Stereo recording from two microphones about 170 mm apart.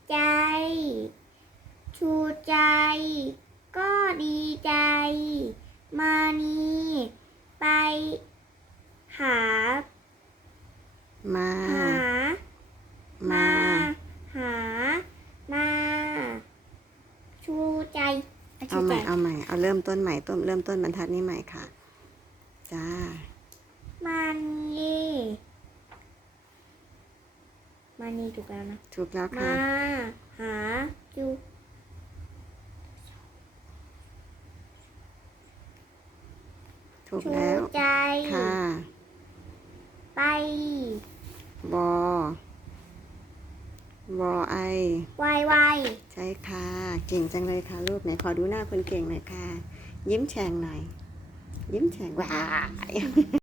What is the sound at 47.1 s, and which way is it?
A woman's voice, 15° left (ahead or behind).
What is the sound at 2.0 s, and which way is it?
Child singing, 10° right (ahead or behind).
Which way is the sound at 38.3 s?
10° right (ahead or behind).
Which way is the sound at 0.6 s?
10° right (ahead or behind).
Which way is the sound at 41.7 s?
10° right (ahead or behind).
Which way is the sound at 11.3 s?
15° right (ahead or behind).